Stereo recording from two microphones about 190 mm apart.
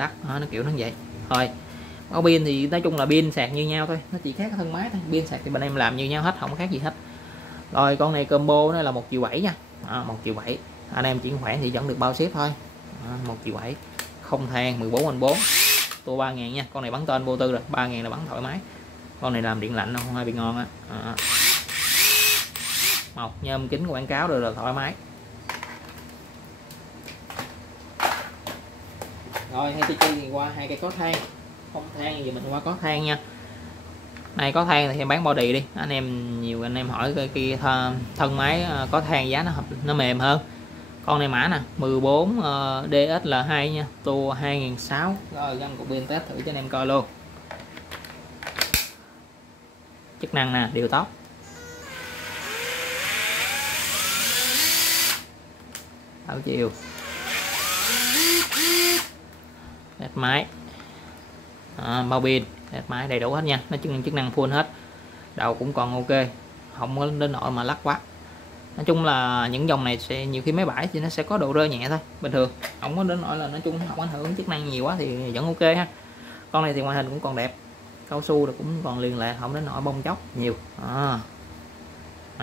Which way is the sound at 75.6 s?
5° right (ahead or behind).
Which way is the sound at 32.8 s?
10° right (ahead or behind).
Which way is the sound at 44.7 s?
15° right (ahead or behind).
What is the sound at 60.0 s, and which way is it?
Speech, 5° left (ahead or behind).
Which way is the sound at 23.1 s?
10° left (ahead or behind).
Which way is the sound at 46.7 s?
5° right (ahead or behind).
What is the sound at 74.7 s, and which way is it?
Speech, 15° left (ahead or behind).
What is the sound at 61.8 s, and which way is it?
Speech, centre (ahead or behind).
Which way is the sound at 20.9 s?
10° left (ahead or behind).